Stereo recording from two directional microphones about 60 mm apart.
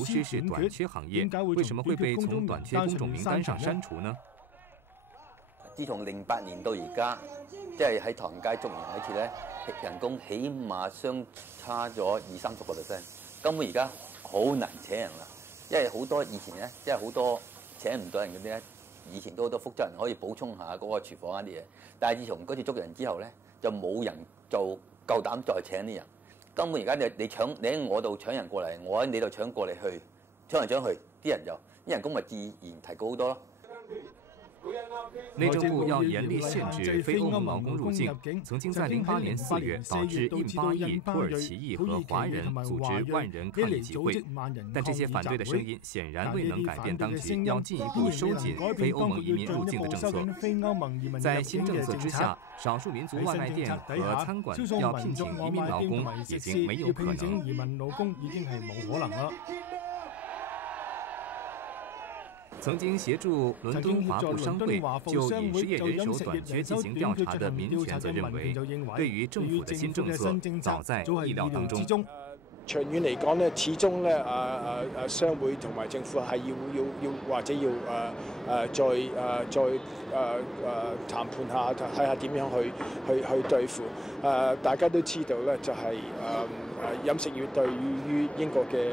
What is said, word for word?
厨师是短缺行业，为什么会被从短缺工种名單上刪除呢？自從零八年到而家，即係喺唐人街捉人嗰次咧，人工起碼相差咗二三十個 percent， 根本而家好難請人啦，因為好多以前咧，即係好多請唔到人嗰啲咧，以前都好多福州人可以補充下嗰個廚房一啲嘢，但係自從嗰次捉人之後咧，就冇人做夠膽再請啲人。 根本而家你你搶你喺我度搶人過嚟，我喺你度搶過嚟去，搶嚟搶去，啲人就啲人工咪自然提高好多咯。內政部要嚴厲限制非歐盟勞工入境，曾經在零八年四月導致印巴裔、土耳其裔和華人組織萬人抗議集會，但這些反對的聲音顯然未能改變當局要進一步收緊非歐盟移民入境的政策。在新政策之下，少數民族外賣店和餐館要聘請移民勞工已經沒有可能。移民勞工已經係冇可能啦。 曾經協助倫敦華埠商會就飲食業人手短缺進行調查的民權則認為，對於政府的新政策早在意料當中。長遠嚟講咧，始終咧，誒誒誒商會同埋政府係要要要或者要誒誒再誒再誒誒談判下，睇下點樣去去去對付。誒大家都知道咧，就係誒誒飲食業對於英國嘅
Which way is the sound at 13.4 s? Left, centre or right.
Right.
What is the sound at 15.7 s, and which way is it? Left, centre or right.
A man's voice, right.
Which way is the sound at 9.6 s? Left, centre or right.
Right.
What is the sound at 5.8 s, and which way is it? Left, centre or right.
A man's voice, right.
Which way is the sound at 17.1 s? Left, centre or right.
Right.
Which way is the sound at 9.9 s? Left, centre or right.
Right.